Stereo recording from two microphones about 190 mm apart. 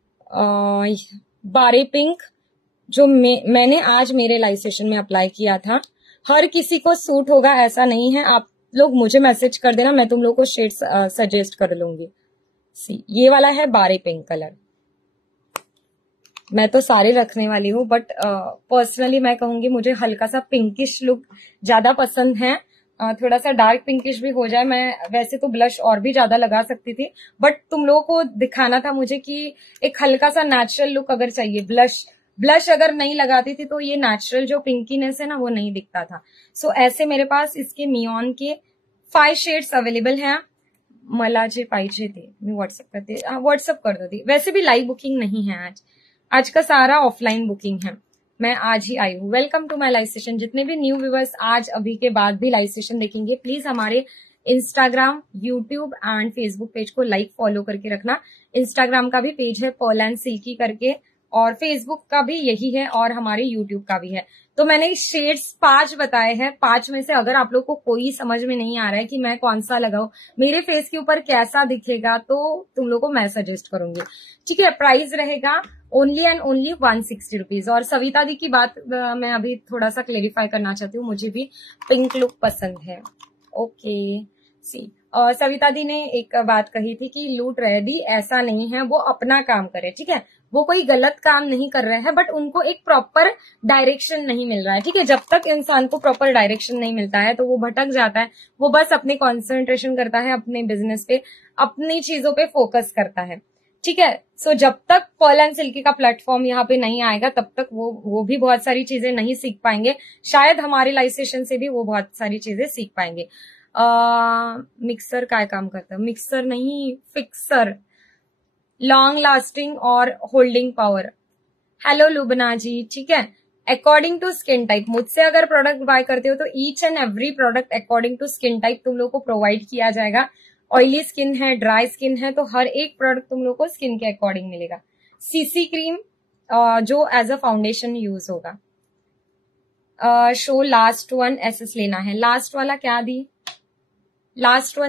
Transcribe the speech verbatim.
बारे पिंक जो मैं, मैंने आज मेरे लाइव सेशन में अप्लाई किया था। हर किसी को सूट होगा ऐसा नहीं है, आप लोग मुझे मैसेज कर देना, मैं तुम लोग को शेड सजेस्ट कर लूंगी। सी ये वाला है बारे पिंक कलर। मैं तो सारे रखने वाली हूँ, बट पर्सनली मैं कहूंगी मुझे हल्का सा पिंकिश लुक ज्यादा पसंद है। uh, थोड़ा सा डार्क पिंकिश भी हो जाए। मैं वैसे तो ब्लश और भी ज्यादा लगा सकती थी, बट तुम लोगों को दिखाना था मुझे कि एक हल्का सा नेचुरल लुक अगर चाहिए। ब्लश ब्लश अगर नहीं लगाती थी तो ये नेचुरल जो पिंकीनेस है ना वो नहीं दिखता था। सो so, ऐसे मेरे पास इसके मियॉन के फाइव शेड्स अवेलेबल हैं। मला जे पाहिजे ते मी व्हाट्सअप करते व्हाट्सअप कर दो दी। वैसे भी लाइव बुकिंग नहीं है आज, आज का सारा ऑफलाइन बुकिंग है। मैं आज ही आई हूँ। Welcome to my live session. जितने भी न्यू व्यूअर्स आज अभी के बाद भी लाइव सेशन देखेंगे, प्लीज हमारे Instagram, YouTube and Facebook page को लाइक फॉलो करके रखना। इंस्टाग्राम का भी पेज है पर्ल एंड सिल्की करके, और फेसबुक का भी यही है, और हमारे यूट्यूब का भी है। तो मैंने शेड्स पांच बताए हैं। पांच में से अगर आप लोग को कोई समझ में नहीं आ रहा है कि मैं कौन सा लगाऊं, मेरे फेस के ऊपर कैसा दिखेगा, तो तुम लोग को मैं सजेस्ट करूंगी। ठीक है, प्राइस रहेगा only and only one sixty rupees. और सविता दी की बात आ, मैं अभी थोड़ा सा क्लेरिफाई करना चाहती हूँ, मुझे भी पिंक लुक पसंद है। ओके सी और सविता दी ने एक बात कही थी कि लूट रहे दी, ऐसा नहीं है, वो अपना काम करे। ठीक है, वो कोई गलत काम नहीं कर रहे हैं, बट उनको एक प्रॉपर डायरेक्शन नहीं मिल रहा है। ठीक है, जब तक इंसान को प्रॉपर डायरेक्शन नहीं मिलता है तो वो भटक जाता है। वो बस अपने कॉन्सेंट्रेशन करता है अपने बिजनेस पे, अपनी चीजों पे फोकस करता है। ठीक है, सो जब तक पर्ल एंड सिल्की का प्लेटफॉर्म यहाँ पे नहीं आएगा तब तक वो वो भी बहुत सारी चीजें नहीं सीख पाएंगे। शायद हमारे लाइव सेशन से भी वो बहुत सारी चीजें सीख पाएंगे। मिक्सर काय काम करता है? मिक्सर नहीं, फिक्सर। लॉन्ग लास्टिंग और होल्डिंग पावर। हेलो लुबना जी। ठीक है, अकॉर्डिंग टू स्किन टाइप, मुझसे अगर प्रोडक्ट बाय करते हो तो each and every product according to skin type तुम लोग को प्रोवाइड किया जाएगा। ऑयली स्किन है, ड्राई स्किन है, तो हर एक प्रोडक्ट तुम लोग को स्किन के अकॉर्डिंग मिलेगा। सीसी क्रीम जो एज अ फाउंडेशन यूज होगा। शो लास्ट वन एसएस लेना है। लास्ट वाला क्या दी? Last one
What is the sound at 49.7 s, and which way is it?
A woman's voice, 25° left (ahead or behind).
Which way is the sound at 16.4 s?
20° left (ahead or behind).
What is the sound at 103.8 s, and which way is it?
A woman's voice, 5° left (ahead or behind).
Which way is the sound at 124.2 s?
10° left (ahead or behind).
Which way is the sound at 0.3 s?
25° left (ahead or behind).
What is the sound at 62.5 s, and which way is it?
A woman's voice, 10° left (ahead or behind).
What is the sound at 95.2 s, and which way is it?
Speech, 15° right (ahead or behind).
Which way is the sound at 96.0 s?
Centre (ahead or behind).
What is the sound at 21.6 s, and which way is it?
A woman's voice, 10° left (ahead or behind).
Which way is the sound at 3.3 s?
20° left (ahead or behind).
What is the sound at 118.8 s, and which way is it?
A woman's voice, 10° left (ahead or behind).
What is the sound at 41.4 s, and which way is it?
A woman's voice, 15° left (ahead or behind).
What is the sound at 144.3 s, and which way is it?
A woman's voice, 5° left (ahead or behind).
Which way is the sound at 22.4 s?
10° left (ahead or behind).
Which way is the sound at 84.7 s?
15° left (ahead or behind).